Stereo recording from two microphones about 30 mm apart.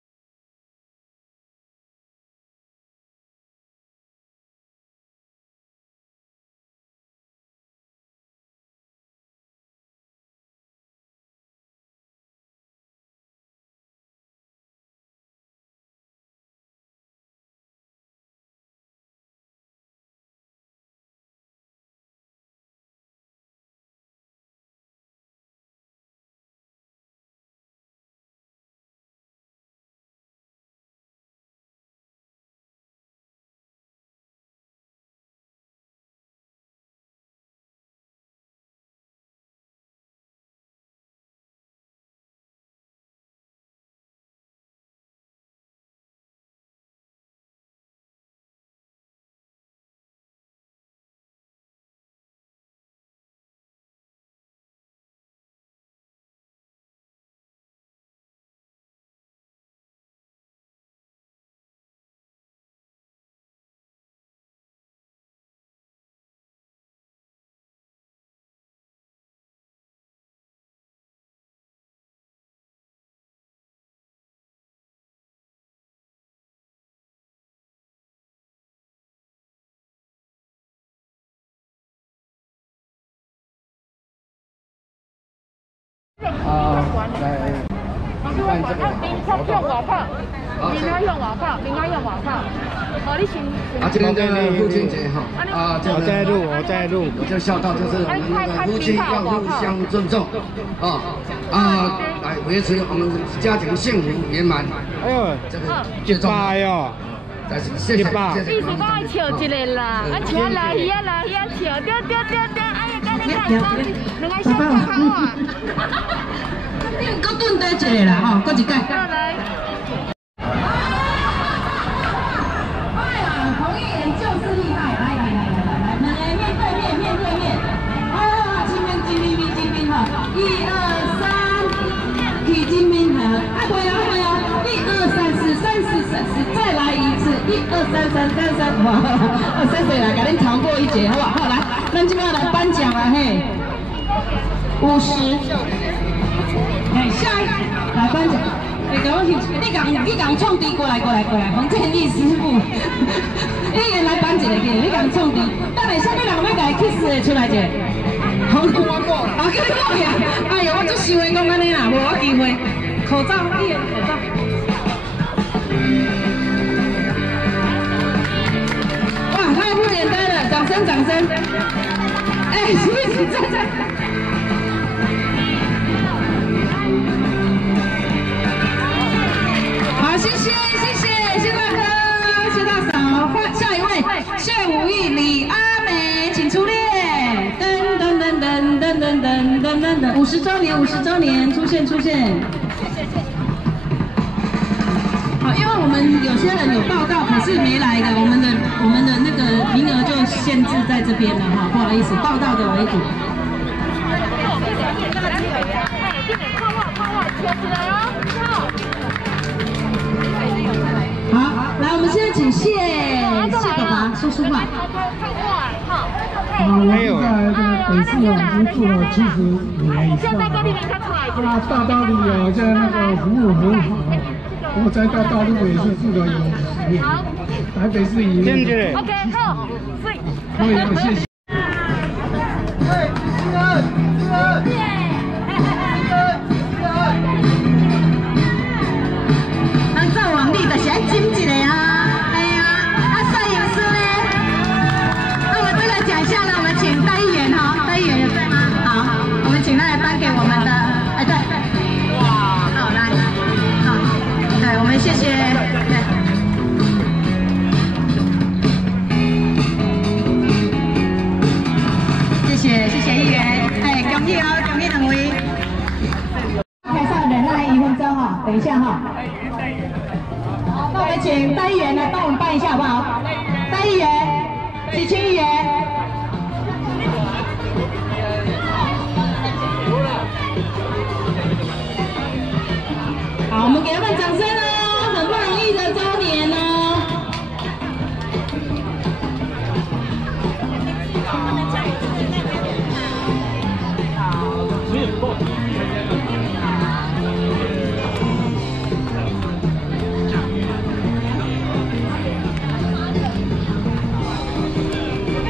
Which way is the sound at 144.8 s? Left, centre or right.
Left.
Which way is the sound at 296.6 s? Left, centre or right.
Left.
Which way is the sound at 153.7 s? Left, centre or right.
Left.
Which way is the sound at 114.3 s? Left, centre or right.
Left.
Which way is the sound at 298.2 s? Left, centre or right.
Left.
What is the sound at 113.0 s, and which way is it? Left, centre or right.
Music, left.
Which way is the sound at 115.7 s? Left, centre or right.
Centre.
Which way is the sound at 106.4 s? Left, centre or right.
Centre.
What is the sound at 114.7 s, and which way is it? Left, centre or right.
Speech, centre.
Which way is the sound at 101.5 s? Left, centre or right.
Centre.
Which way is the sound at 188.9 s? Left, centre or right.
Left.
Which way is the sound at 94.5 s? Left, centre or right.
Centre.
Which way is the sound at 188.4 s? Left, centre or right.
Left.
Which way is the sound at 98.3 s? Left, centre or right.
Left.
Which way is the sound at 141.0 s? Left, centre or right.
Left.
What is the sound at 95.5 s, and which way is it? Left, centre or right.
Speech, centre.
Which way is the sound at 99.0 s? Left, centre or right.
Centre.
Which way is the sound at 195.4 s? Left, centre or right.
Left.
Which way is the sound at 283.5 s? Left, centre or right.
Left.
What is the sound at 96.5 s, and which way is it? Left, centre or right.
Speech, centre.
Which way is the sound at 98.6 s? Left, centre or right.
Centre.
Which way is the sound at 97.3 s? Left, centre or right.
Centre.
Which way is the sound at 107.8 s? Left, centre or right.
Left.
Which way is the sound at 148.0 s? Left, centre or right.
Left.